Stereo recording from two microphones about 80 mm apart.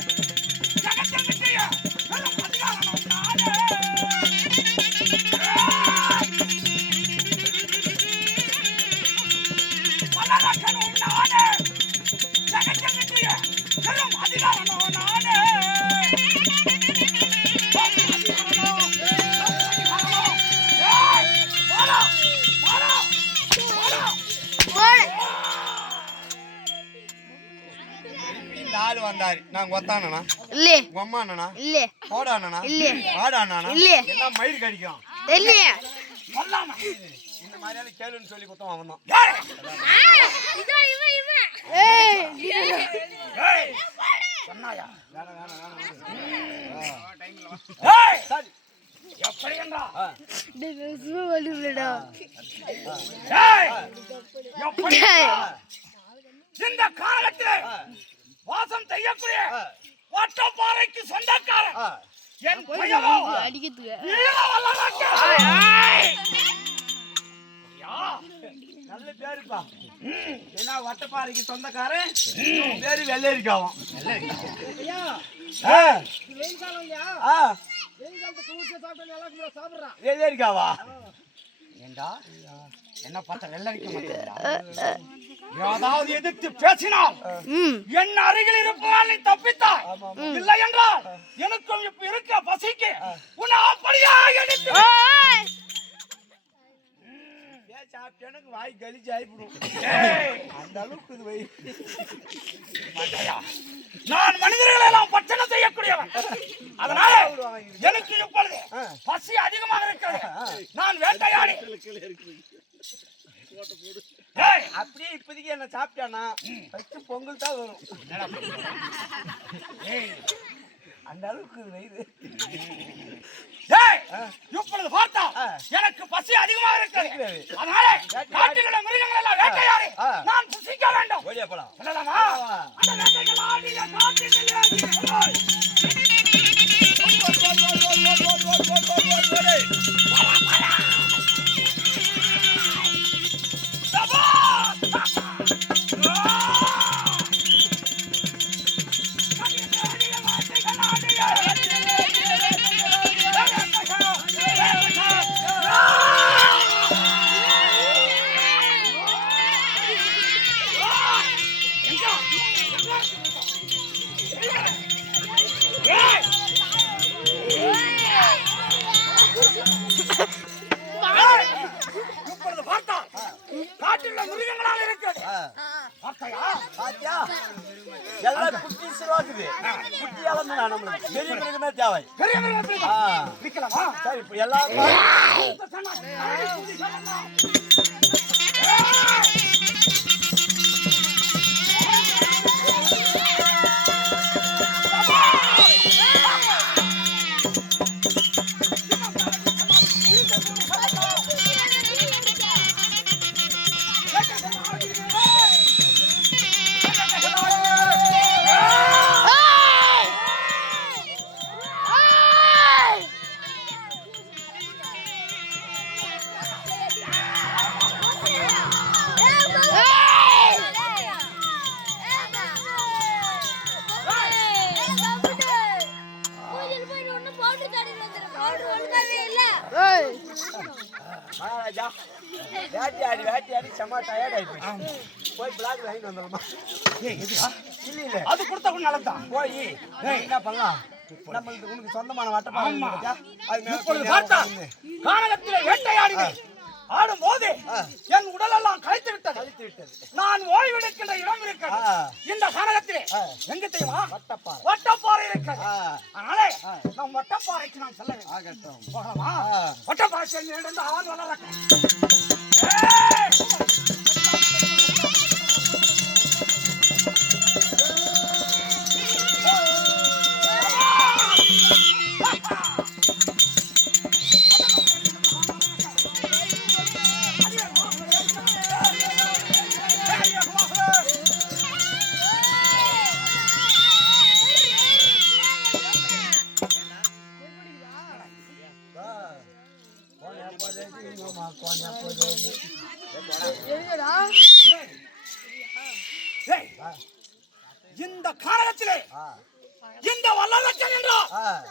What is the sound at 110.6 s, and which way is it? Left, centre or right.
A man's voice, right.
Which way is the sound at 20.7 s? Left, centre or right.
Right.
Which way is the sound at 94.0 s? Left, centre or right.
Right.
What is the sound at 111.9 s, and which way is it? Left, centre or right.
Speech, right.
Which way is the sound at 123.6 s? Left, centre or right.
Right.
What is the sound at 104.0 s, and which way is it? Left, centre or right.
Speech, centre.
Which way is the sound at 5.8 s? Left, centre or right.
Centre.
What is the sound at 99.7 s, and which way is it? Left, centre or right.
Speech, right.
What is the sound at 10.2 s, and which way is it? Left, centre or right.
Music, centre.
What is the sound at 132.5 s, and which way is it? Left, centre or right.
Speech, centre.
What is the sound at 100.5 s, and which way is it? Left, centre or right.
Speech, left.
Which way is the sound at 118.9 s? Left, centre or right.
Right.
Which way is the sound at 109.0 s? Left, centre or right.
Right.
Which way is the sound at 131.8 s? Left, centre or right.
Centre.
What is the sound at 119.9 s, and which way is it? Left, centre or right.
Speech, right.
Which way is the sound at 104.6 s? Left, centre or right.
Right.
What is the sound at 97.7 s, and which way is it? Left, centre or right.
A man's voice, left.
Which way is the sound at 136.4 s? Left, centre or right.
Centre.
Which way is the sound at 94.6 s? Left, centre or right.
Right.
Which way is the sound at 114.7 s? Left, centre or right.
Centre.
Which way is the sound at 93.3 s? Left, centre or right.
Right.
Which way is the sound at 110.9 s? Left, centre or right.
Right.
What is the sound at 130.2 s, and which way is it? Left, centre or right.
Speech, right.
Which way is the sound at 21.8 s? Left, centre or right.
Centre.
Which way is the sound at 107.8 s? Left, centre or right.
Right.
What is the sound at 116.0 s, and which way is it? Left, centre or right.
Speech, centre.